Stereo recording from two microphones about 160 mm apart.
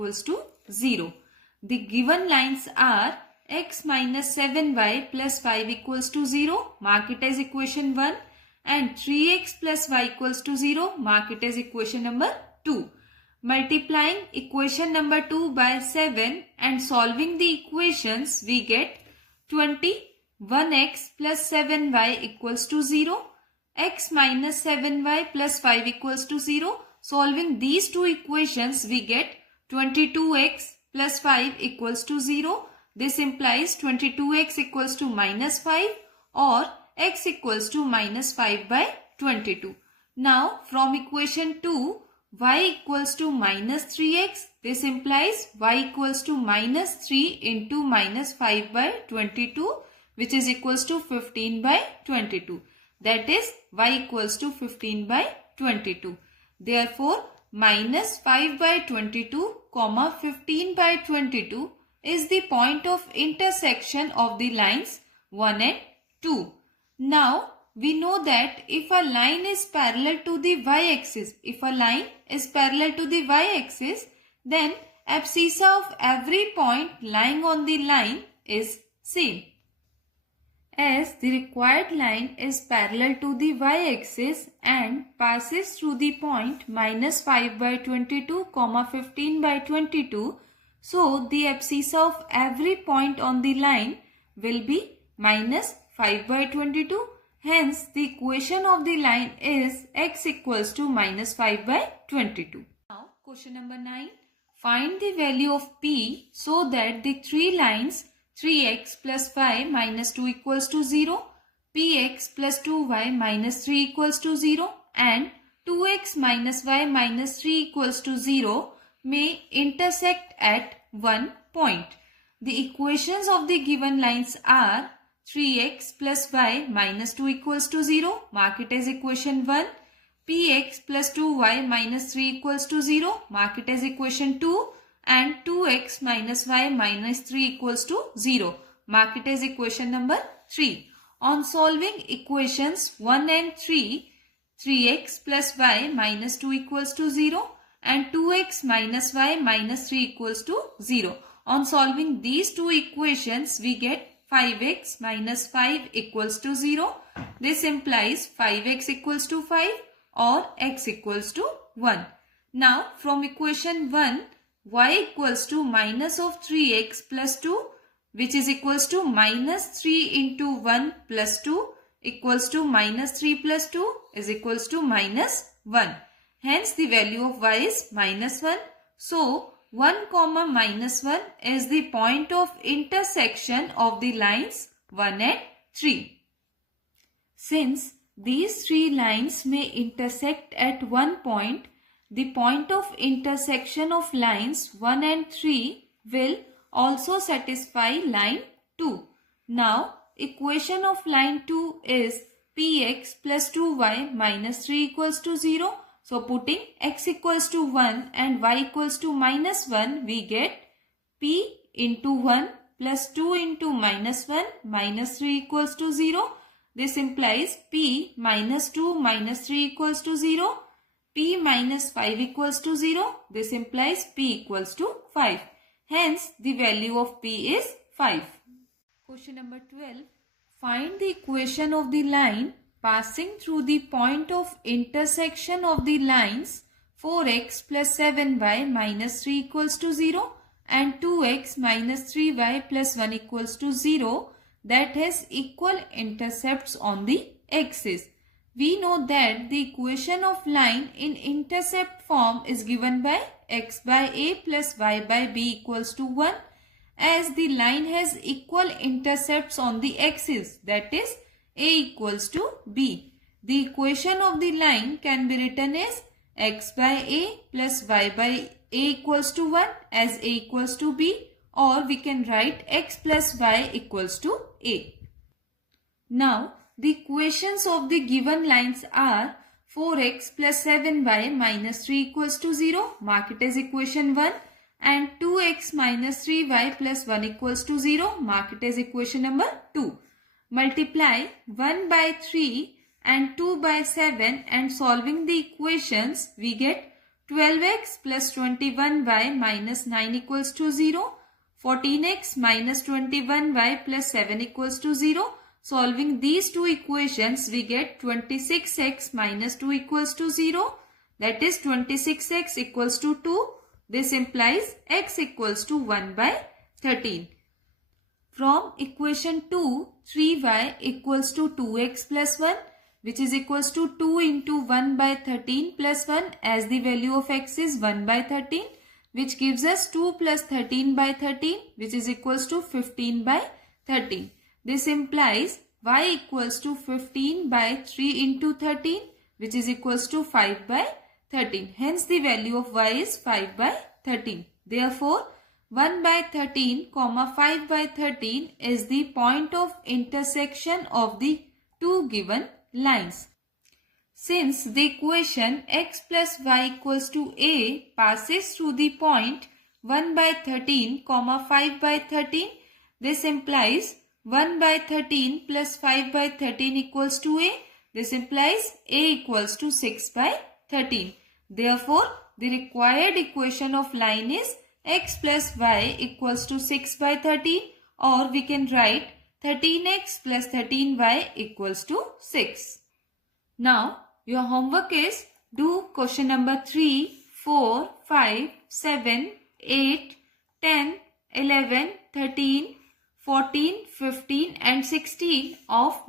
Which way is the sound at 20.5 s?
60° right (ahead or behind).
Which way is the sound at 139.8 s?
60° right (ahead or behind).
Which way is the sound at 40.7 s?
60° right (ahead or behind).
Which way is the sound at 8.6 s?
55° right (ahead or behind).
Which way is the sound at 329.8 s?
60° right (ahead or behind).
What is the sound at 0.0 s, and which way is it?
A woman's voice, 60° right (ahead or behind).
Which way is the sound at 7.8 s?
40° right (ahead or behind).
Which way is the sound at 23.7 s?
55° right (ahead or behind).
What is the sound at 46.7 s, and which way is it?
A woman's voice, 60° right (ahead or behind).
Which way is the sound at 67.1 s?
55° right (ahead or behind).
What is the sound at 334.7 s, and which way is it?
A woman's voice, 40° right (ahead or behind).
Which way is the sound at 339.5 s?
35° right (ahead or behind).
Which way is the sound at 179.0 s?
70° right (ahead or behind).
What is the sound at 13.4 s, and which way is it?
A woman's voice, 55° right (ahead or behind).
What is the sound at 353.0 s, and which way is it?
A woman's voice, 70° right (ahead or behind).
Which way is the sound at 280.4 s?
55° right (ahead or behind).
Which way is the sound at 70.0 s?
55° right (ahead or behind).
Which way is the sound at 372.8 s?
55° right (ahead or behind).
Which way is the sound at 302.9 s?
60° right (ahead or behind).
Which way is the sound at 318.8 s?
40° right (ahead or behind).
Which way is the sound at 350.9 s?
60° right (ahead or behind).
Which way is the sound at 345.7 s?
55° right (ahead or behind).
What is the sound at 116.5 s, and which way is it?
A woman's voice, 65° right (ahead or behind).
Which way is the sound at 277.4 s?
60° right (ahead or behind).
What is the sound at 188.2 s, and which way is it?
Speech, 45° right (ahead or behind).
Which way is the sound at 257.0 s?
40° right (ahead or behind).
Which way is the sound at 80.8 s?
50° right (ahead or behind).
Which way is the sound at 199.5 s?
50° right (ahead or behind).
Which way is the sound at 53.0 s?
55° right (ahead or behind).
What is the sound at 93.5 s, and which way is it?
A woman's voice, 50° right (ahead or behind).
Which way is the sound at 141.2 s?
70° right (ahead or behind).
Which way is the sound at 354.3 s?
60° right (ahead or behind).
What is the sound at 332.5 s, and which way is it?
A woman's voice, 40° right (ahead or behind).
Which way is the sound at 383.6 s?
55° right (ahead or behind).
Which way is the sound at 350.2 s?
40° right (ahead or behind).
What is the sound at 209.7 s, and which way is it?
A woman's voice, 50° right (ahead or behind).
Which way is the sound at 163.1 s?
70° right (ahead or behind).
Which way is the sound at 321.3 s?
50° right (ahead or behind).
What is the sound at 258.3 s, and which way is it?
A woman's voice, 40° right (ahead or behind).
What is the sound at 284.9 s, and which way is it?
A woman's voice, 60° right (ahead or behind).